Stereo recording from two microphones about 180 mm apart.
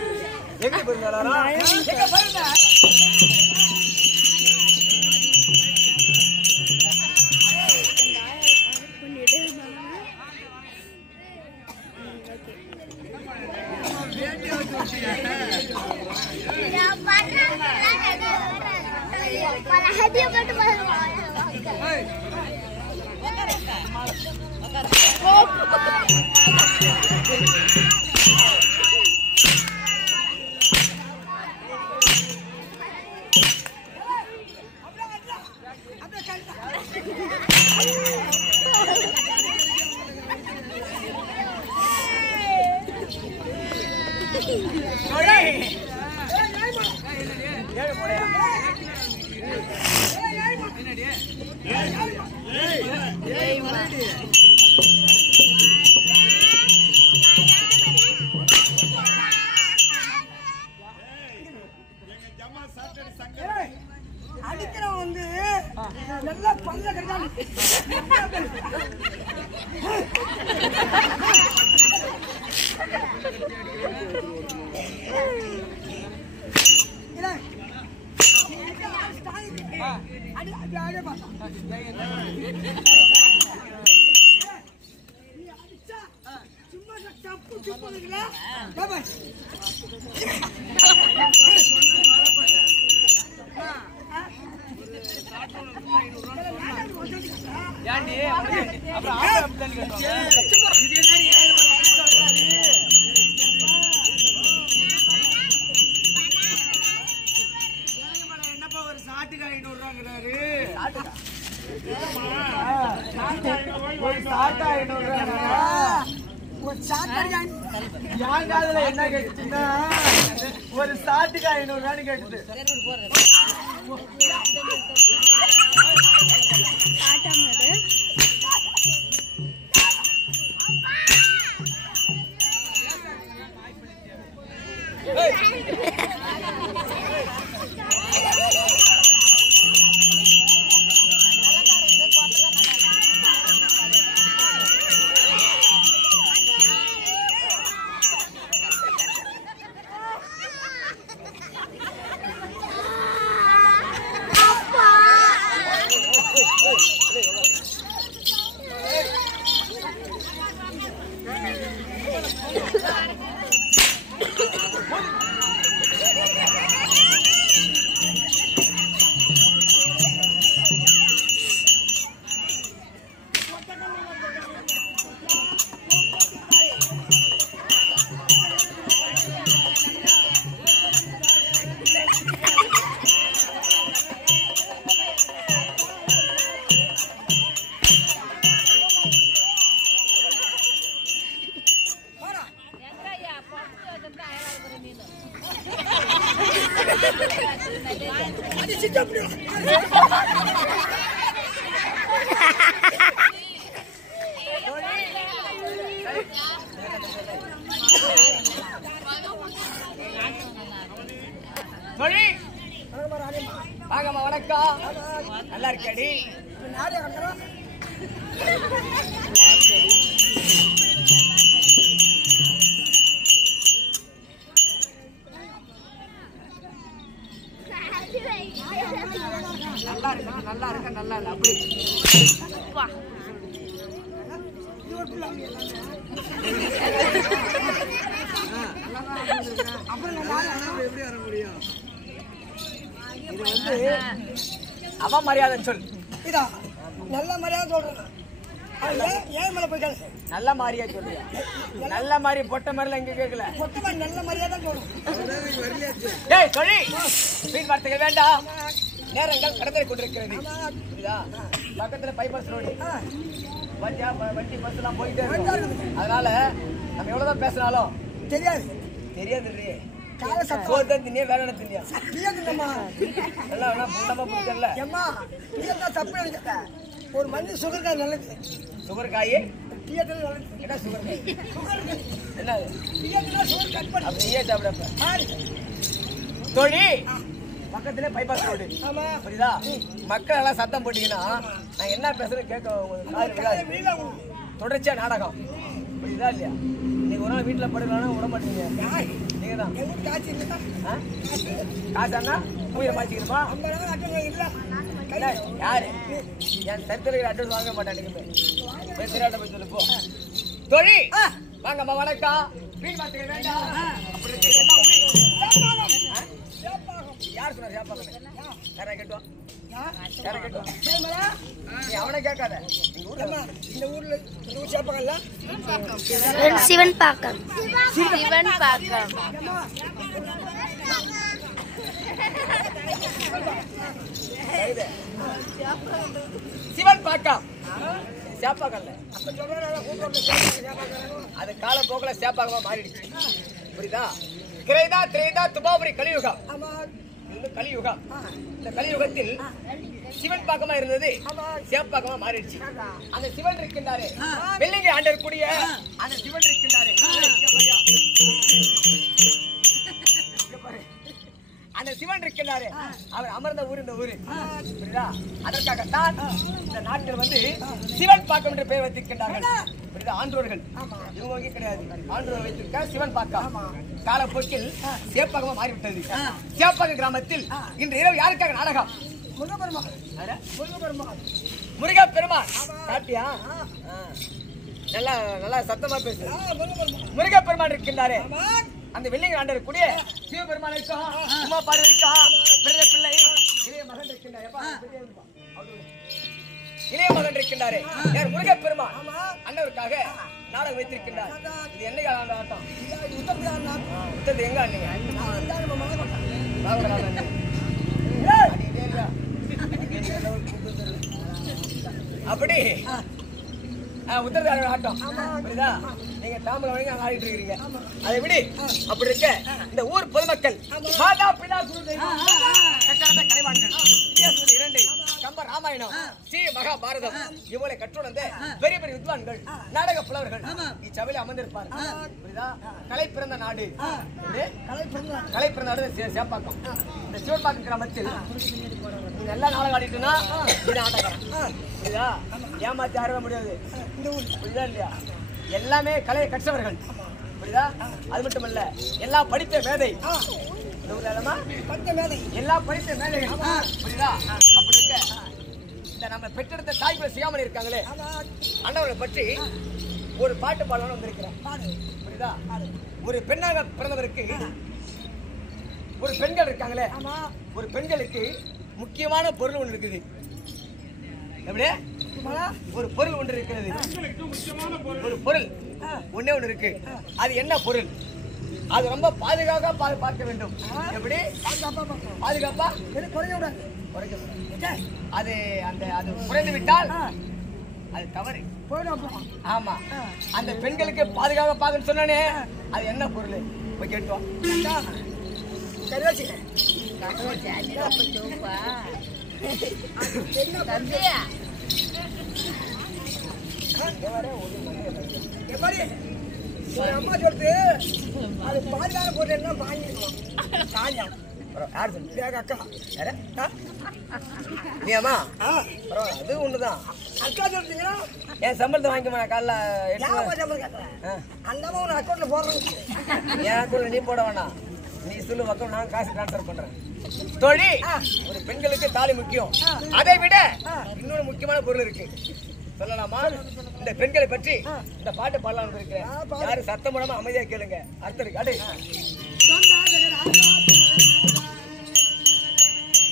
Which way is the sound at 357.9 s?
10° right (ahead or behind).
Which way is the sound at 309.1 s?
20° right (ahead or behind).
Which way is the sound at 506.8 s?
60° right (ahead or behind).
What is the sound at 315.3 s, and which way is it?
Wind chime, 10° right (ahead or behind).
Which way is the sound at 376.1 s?
5° left (ahead or behind).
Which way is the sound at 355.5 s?
Centre (ahead or behind).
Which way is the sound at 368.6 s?
15° left (ahead or behind).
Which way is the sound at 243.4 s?
5° left (ahead or behind).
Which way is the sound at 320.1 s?
10° left (ahead or behind).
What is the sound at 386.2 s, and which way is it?
Speech, 35° right (ahead or behind).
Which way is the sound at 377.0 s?
20° right (ahead or behind).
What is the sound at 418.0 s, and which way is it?
A man's voice, centre (ahead or behind).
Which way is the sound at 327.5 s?
40° right (ahead or behind).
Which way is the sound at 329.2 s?
40° right (ahead or behind).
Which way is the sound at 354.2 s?
10° left (ahead or behind).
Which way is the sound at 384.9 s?
Centre (ahead or behind).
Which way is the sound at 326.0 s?
5° left (ahead or behind).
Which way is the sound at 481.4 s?
5° right (ahead or behind).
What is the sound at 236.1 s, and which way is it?
Chatter, 40° right (ahead or behind).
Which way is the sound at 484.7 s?
5° right (ahead or behind).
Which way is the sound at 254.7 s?
25° right (ahead or behind).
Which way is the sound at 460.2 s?
20° right (ahead or behind).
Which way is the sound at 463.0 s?
20° right (ahead or behind).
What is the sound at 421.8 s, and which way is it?
Jingle bell, centre (ahead or behind).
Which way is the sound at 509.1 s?
20° right (ahead or behind).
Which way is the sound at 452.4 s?
5° left (ahead or behind).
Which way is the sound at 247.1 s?
15° right (ahead or behind).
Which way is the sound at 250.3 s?
10° left (ahead or behind).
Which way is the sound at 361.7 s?
10° left (ahead or behind).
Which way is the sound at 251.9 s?
10° left (ahead or behind).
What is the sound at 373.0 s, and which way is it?
Speech, 10° left (ahead or behind).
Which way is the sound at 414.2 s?
15° right (ahead or behind).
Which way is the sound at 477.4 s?
15° right (ahead or behind).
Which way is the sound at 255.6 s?
10° right (ahead or behind).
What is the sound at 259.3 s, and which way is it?
Speech, 25° right (ahead or behind).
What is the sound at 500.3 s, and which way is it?
Speech, 15° right (ahead or behind).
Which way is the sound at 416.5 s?
20° right (ahead or behind).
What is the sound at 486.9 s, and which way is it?
Speech, 10° left (ahead or behind).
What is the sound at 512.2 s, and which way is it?
Speech, 20° right (ahead or behind).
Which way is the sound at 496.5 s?
10° right (ahead or behind).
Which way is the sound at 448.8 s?
Centre (ahead or behind).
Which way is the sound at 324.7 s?
45° right (ahead or behind).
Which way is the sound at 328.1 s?
25° right (ahead or behind).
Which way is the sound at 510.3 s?
40° right (ahead or behind).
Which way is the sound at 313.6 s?
5° left (ahead or behind).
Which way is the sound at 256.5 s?
5° left (ahead or behind).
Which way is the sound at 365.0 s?
5° left (ahead or behind).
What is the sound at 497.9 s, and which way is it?
Speech, 15° right (ahead or behind).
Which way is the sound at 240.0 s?
10° right (ahead or behind).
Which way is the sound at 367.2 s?
20° right (ahead or behind).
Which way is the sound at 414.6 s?
25° right (ahead or behind).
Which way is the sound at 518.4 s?
Centre (ahead or behind).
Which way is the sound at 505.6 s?
70° right (ahead or behind).